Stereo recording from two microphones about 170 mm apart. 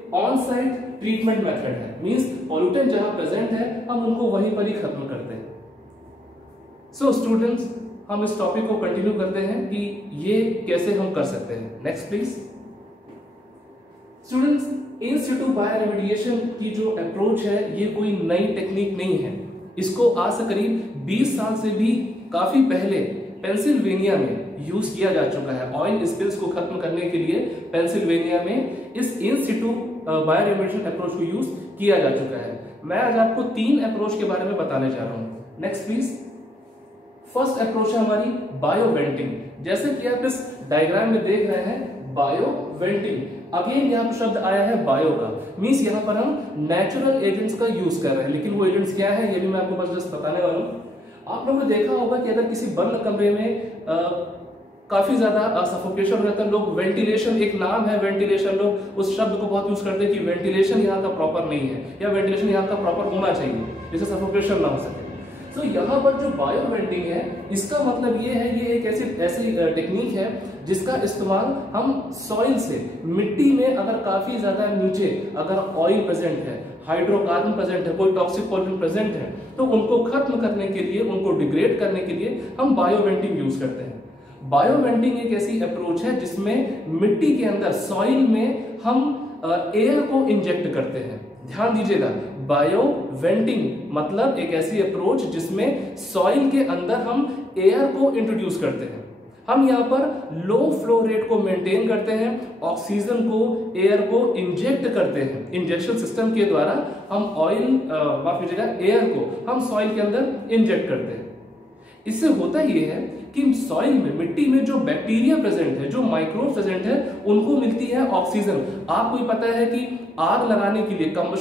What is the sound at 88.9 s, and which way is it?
Speech, centre (ahead or behind).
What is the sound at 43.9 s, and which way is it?
Speech, 10° right (ahead or behind).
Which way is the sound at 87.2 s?
Centre (ahead or behind).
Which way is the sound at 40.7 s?
20° right (ahead or behind).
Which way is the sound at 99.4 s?
Centre (ahead or behind).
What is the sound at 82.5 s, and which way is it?
Speech, centre (ahead or behind).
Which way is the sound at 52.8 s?
15° right (ahead or behind).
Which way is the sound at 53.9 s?
5° right (ahead or behind).